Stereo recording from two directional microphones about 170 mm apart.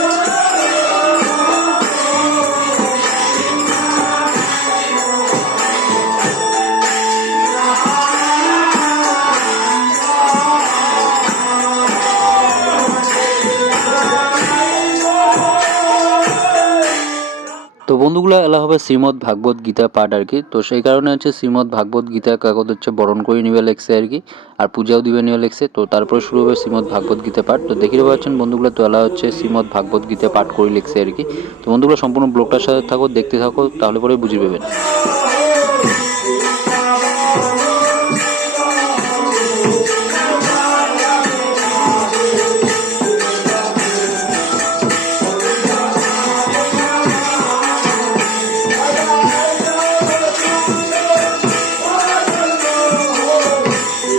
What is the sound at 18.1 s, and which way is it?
A man's voice, 45° right (ahead or behind).